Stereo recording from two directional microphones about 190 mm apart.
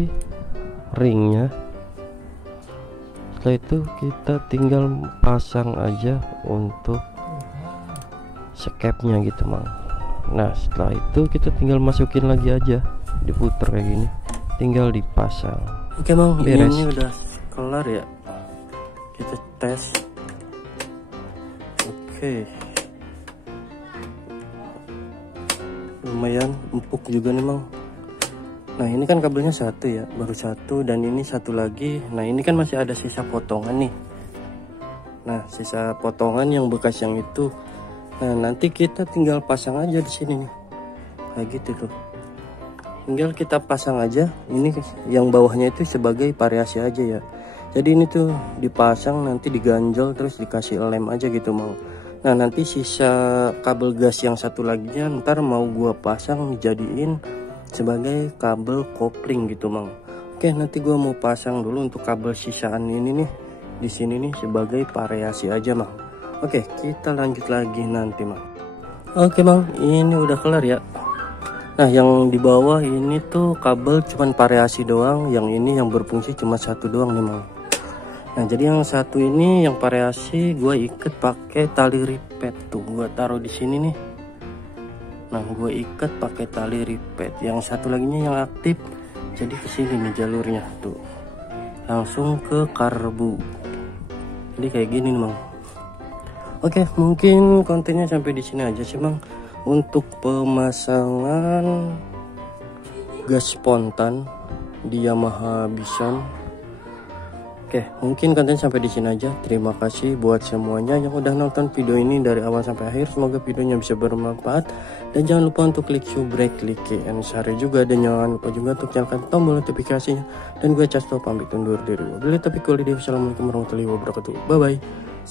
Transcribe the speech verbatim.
ringnya. Setelah itu kita tinggal pasang aja untuk skepnya gitu Mang. Nah setelah itu kita tinggal masukin lagi aja, diputer kayak gini, tinggal dipasang. Oke Mang, ini udah kelar ya, kita tes. Oke, lumayan empuk juga nih Mang. Nah ini kan kabelnya satu ya, baru satu, dan ini satu lagi. Nah ini kan masih ada sisa potongan nih. Nah sisa potongan yang bekas yang itu. Nah nanti kita tinggal pasang aja di sini nih, kayak gitu tuh. Tinggal kita pasang aja. Ini yang bawahnya itu sebagai variasi aja ya. Jadi ini tuh dipasang, nanti diganjel terus dikasih lem aja gitu Mang. Nah nanti sisa kabel gas yang satu laginya ntar mau gua pasang dijadiin sebagai kabel kopling gitu Mang. Oke, nanti gua mau pasang dulu untuk kabel sisaan ini nih di sini nih sebagai variasi aja Mang. Oke, kita lanjut lagi nanti Mang. Oke Mang, ini udah kelar ya. Nah yang di bawah ini tuh kabel cuman variasi doang, yang ini yang berfungsi cuma satu doang nih Mang. Nah jadi yang satu ini yang variasi gua ikat pakai tali ripet tuh, gua taruh di sini nih. Nah gue ikat pakai tali ripet. Yang satu laginya yang aktif, jadi kesini nih jalurnya tuh, langsung ke karbu. Jadi kayak gini nih Mang. Oke, mungkin kontennya sampai di sini aja sih Mang. Untuk pemasangan gas spontan di Yamaha Bison. Oke, mungkin konten sampai di sini aja. Terima kasih buat semuanya yang udah nonton video ini dari awal sampai akhir. Semoga videonya bisa bermanfaat. Dan jangan lupa untuk klik subscribe, klik and share juga. Dan jangan lupa juga untuk nyalakan tombol notifikasinya. Dan gue Casto pamit undur diri. Wabillahi taufiq wal hidayah. Wassalamualaikum warahmatullahi wabarakatuh. Bye bye.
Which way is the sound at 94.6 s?
10° left (ahead or behind).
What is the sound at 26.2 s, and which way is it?
Music, 15° left (ahead or behind).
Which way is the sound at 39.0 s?
15° left (ahead or behind).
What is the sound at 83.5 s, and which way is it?
Speech, 5° left (ahead or behind).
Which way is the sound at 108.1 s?
20° left (ahead or behind).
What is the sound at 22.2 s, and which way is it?
Speech, 10° left (ahead or behind).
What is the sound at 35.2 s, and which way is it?
Speech, 15° left (ahead or behind).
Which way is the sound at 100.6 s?
15° left (ahead or behind).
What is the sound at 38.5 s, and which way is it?
Speech, 30° left (ahead or behind).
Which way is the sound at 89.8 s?
5° left (ahead or behind).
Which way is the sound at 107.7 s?
10° left (ahead or behind).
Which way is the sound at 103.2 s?
25° left (ahead or behind).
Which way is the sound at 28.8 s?
15° left (ahead or behind).